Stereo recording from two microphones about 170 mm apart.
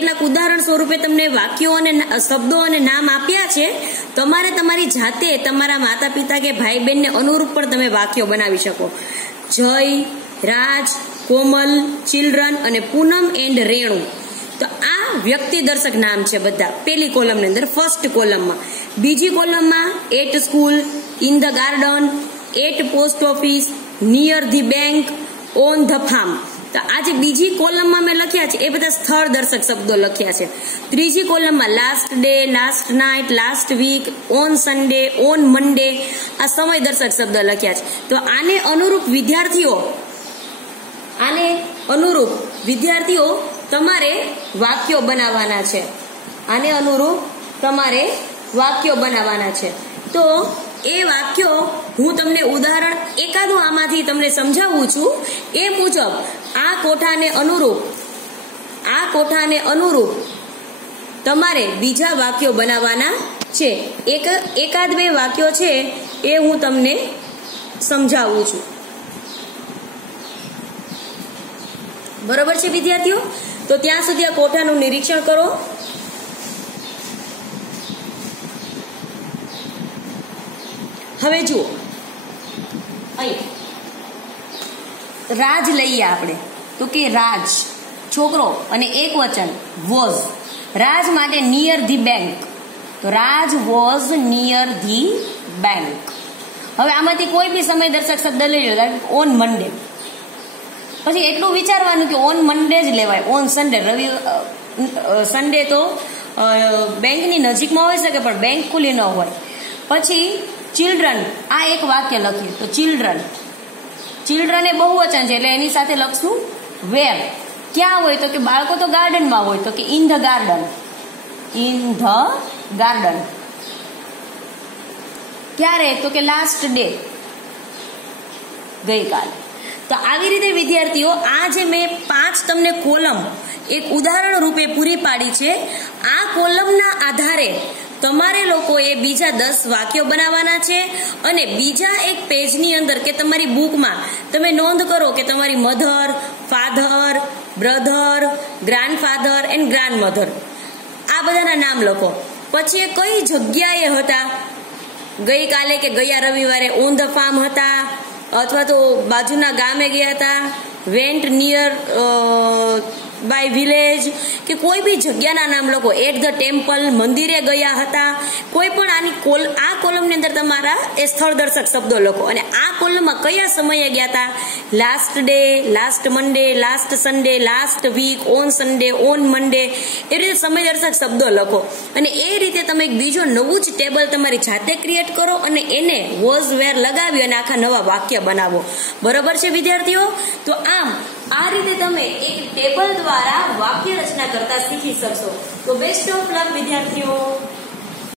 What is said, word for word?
કેટલાક ઉદાહરણ સ્વરૂપે તમને વાક્યો અને શબ્દો અને નામ આપ્યા છે. તમારે તમારી જાતે તમારા માતા પિતા કે ભાઈ બહેનને અનુરૂપ પણ તમે વાક્યો બનાવી શકો. જય, રાજ, કોમલ, ચિલ્ડ્રન અને પૂનમ એન્ડ રેણુ. તો આ વ્યક્તિ દર્શક નામ છે બધા પેલી કોલમની અંદર, ફર્સ્ટ કોલમમાં. બીજી કોલમમાં at school, in the garden, at post office, near the bank, on the farm. તો આ જે બીજી કોલમમાં મેં લખ્યા છે એ બધા સ્થળ દર્શક શબ્દો લખ્યા છે. ત્રીજી કોલમમાં last day, last night, last week, on Sunday, on Monday, આ સમય દર્શક શબ્દ લખ્યા છે. તો આને અનુરૂપ વિદ્યાર્થીઓ આને અનુરૂપ વિદ્યાર્થીઓ તમારે વાક્યો બનાવવાના છે. આને અનુરૂપ તમારે વાક્યો બનાવવાના છે. તો એ વાક્યો હું તમને ઉદાહરણ એકાદું આમાંથી તમને સમજાવું છું. એ મુજબ આ કોઠાને અનુરૂપ આ કોઠાને અનુરૂપ તમારે બીજા વાક્યો બનાવવાના છે. એક એકાદ બે વાક્યો છે એ હું તમને સમજાવું છું. બરોબર છે વિદ્યાર્થીઓ? તો ત્યાં સુધી આ કોઠાનું નિરીક્ષણ કરો. હવે જુઓ, અહીં રાજ લઈએ આપણે. તો કે રાજ છોકરો અને એક વચન વોઝ. રાજ માટે નિયર ધી બેંક. તો રાજ વોઝ નિયર ધી બેંક. હવે આમાંથી કોઈ બી સમય દર્શક શબ્દ લઈ લો. On Monday. પછી એટલું વિચારવાનું કે ઓન મંડે જ લેવાય, ઓન સન્ડે. રવિ સન્ડે તો બેંકની નજીકમાં હોઈ શકે પણ બેંક ખુલ્લી ન હોય. પછી ચિલ્ડ્રન, આ એક વાક્ય લખ્યું. તો ચિલ્ડ્રન ચિલ્ડ્રન એ બહુવચન છે એટલે એની સાથે લખશું વેર. ક્યાં હોય? તો કે બાળકો તો ગાર્ડનમાં હોય. તો કે in the garden. In the garden. ક્યારે? તો કે લાસ્ટ ડે, ગઈકાલે. તો આવી રીતે વિદ્યાર્થીઓ આ જે મેં પાંચ તમને કોલમ એક ઉદાહરણ રૂપે પૂરી પાડી છે, આ કોલમના આધારે તમારે લોકોએ બીજા દસ વાક્યો બનાવવાના છે. અને બીજા એક પેજની અંદર કે તમારી બુકમાં તમે નોંધ કરો કે તમારી mother, father, brother, grandfather and grandmother આ બધાના નામ લખો. પછી એ કઈ જગ્યાએ હતા, ગઈકાલે કે ગયા રવિવારે ઓન ધ ફાર્મ હતા અથવા તો બાજુના ગામે ગયા હતા, વેન્ટ નિયર બાય વિલેજ, કે કોઈ બી જગ્યાના નામ લખો. એટ ધ ટેમ્પલ, મંદિરે ગયા હતા. કોઈ પણ આની કોલ આ કોલમની અંદર તમારા એ સ્થળ દર્શક શબ્દો લખો. અને આ કોલમમાં કયા સમયે ગયા હતા? Last day, last Monday, last Sunday, last week, on Sunday, on Monday, એ રીતે સમય દર્શક શબ્દો લખો. અને એ રીતે તમે એક બીજો નવું જ ટેબલ તમારી જાતે ક્રિએટ કરો અને એને વોઝ વેર લગાવી અને આખા નવા વાક્ય બનાવો. બરોબર છે વિદ્યાર્થીઓ? તો આમ આ રીતે તમે એક ટેબલ દ્વારા વાક્ય રચના કરતા શીખી શકશો. તો બેસ્ટ ઓફ લક વિદ્યાર્થીઓ.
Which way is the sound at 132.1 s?
80° right.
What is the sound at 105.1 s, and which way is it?
A woman's voice, 55° right (ahead or behind).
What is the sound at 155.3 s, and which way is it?
A woman's voice, 65° right (ahead or behind).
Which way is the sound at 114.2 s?
45° right (ahead or behind).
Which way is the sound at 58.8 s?
65° right (ahead or behind).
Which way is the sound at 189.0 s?
85° right.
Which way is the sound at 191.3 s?
20° right (ahead or behind).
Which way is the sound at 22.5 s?
65° right (ahead or behind).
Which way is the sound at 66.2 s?
65° right (ahead or behind).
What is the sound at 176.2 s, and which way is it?
A woman's voice, 65° right (ahead or behind).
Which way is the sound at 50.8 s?
75° right (ahead or behind).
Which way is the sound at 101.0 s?
45° right (ahead or behind).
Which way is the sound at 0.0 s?
70° right (ahead or behind).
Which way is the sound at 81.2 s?
65° right (ahead or behind).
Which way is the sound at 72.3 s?
70° right (ahead or behind).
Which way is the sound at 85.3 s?
60° right (ahead or behind).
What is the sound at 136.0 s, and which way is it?
A woman's voice, 70° right (ahead or behind).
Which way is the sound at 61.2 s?
65° right (ahead or behind).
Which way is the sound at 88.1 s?
50° right (ahead or behind).